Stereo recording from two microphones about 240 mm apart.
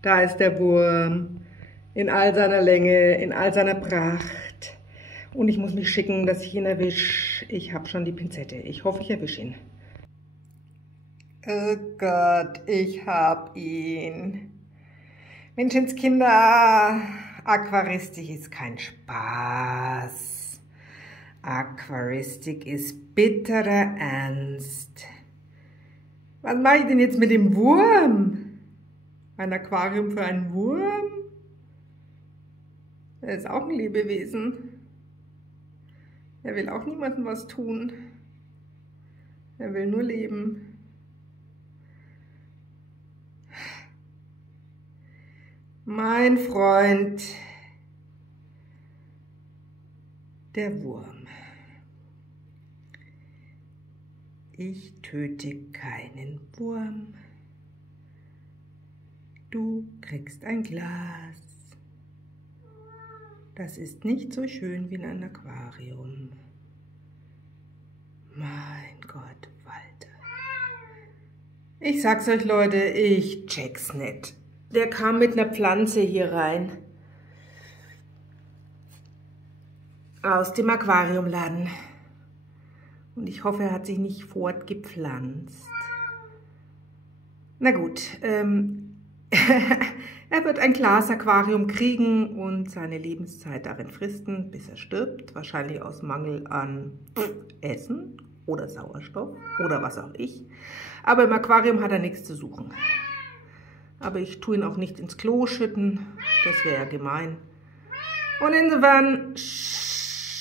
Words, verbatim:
Da ist der Wurm in all seiner Länge, in all seiner Pracht. Und ich muss mich schicken, dass ich ihn erwische. Ich habe schon die Pinzette. Ich hoffe, ich erwische ihn. Oh Gott, ich habe ihn. Menschenskinder, Aquaristik ist kein Spaß. Aquaristik ist bitterer Ernst. Was mache ich denn jetzt mit dem Wurm? Ein Aquarium für einen Wurm? Er ist auch ein Lebewesen. Er will auch niemandem was tun. Er will nur leben. Mein Freund, der Wurm. Ich töte keinen Wurm. Du kriegst ein Glas. Das ist nicht so schön wie in einem Aquarium. Mein Gott, Walter. Ich sag's euch, Leute, ich check's nicht. Der kam mit einer Pflanze hier rein. Aus dem Aquariumladen. Und ich hoffe, er hat sich nicht fortgepflanzt. Na gut, ähm, er wird ein Glasaquarium kriegen und seine Lebenszeit darin fristen, bis er stirbt. Wahrscheinlich aus Mangel an Essen oder Sauerstoff oder was auch ich. Aber im Aquarium hat er nichts zu suchen. Aber ich tue ihn auch nicht ins Klo schütten. Das wäre ja gemein. Und insofern...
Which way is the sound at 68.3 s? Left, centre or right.
Centre.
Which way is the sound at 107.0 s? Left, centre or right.
Centre.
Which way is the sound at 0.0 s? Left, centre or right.
Centre.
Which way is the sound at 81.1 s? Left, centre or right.
Centre.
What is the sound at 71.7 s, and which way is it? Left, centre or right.
Speech, centre.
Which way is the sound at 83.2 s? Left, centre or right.
Centre.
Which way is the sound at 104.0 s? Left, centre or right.
Centre.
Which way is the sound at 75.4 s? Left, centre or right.
Right.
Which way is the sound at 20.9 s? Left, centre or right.
Centre.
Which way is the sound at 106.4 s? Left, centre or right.
Centre.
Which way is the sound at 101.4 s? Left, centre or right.
Centre.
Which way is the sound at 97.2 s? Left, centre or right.
Centre.